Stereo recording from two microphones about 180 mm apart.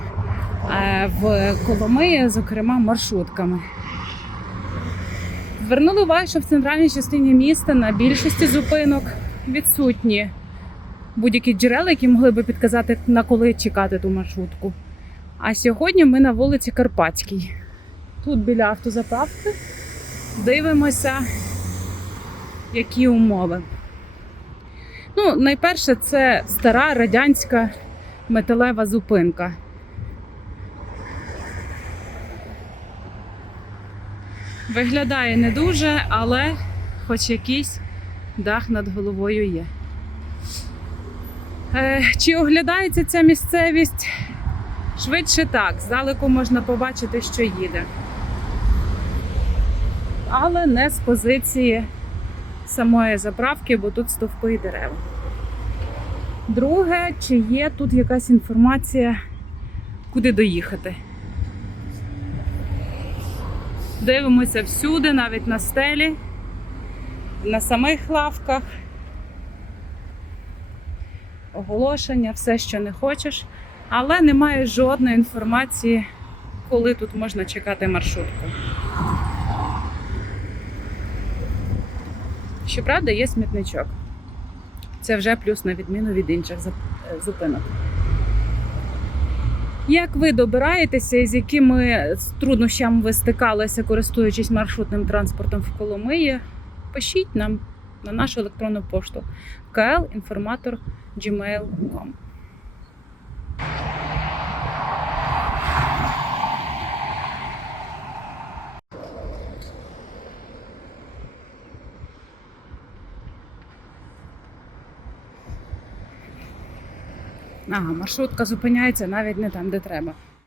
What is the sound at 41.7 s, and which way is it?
Speech, 5° right (ahead or behind).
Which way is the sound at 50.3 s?
20° right (ahead or behind).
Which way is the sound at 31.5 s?
70° right (ahead or behind).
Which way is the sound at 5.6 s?
5° right (ahead or behind).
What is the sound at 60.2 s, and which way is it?
Speech, 5° right (ahead or behind).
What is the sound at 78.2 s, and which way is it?
Speech, 40° left (ahead or behind).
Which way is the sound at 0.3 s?
5° right (ahead or behind).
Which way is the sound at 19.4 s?
45° right (ahead or behind).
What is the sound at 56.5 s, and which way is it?
Speech, 15° right (ahead or behind).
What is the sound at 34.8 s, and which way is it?
Speech, centre (ahead or behind).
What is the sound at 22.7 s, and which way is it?
Speech, 5° right (ahead or behind).